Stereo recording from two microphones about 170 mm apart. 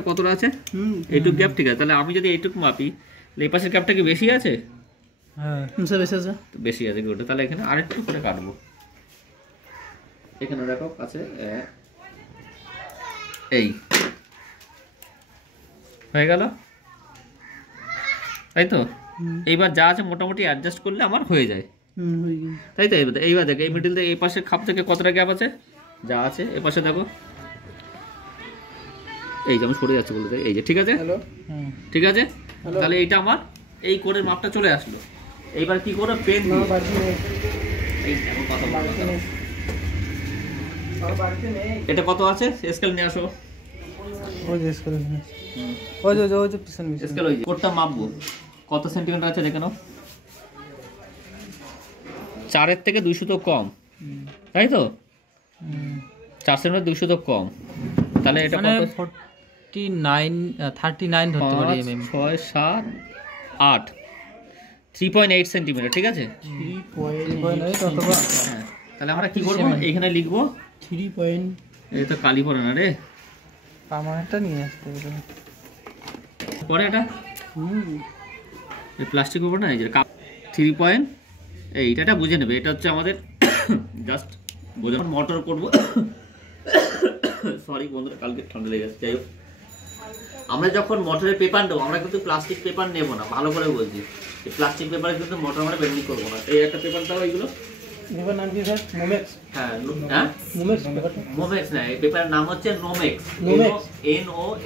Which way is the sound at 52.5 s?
55° left (ahead or behind).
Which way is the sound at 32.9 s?
90° left.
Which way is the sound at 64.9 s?
65° left (ahead or behind).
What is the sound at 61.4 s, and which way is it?
Speech, 60° left (ahead or behind).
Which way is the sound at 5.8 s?
15° right (ahead or behind).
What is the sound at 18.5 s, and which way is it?
Speech, 90° left.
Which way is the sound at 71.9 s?
90° left.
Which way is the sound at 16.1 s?
90° left.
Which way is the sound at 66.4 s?
35° right (ahead or behind).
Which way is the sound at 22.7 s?
55° left (ahead or behind).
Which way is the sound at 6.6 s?
90° left.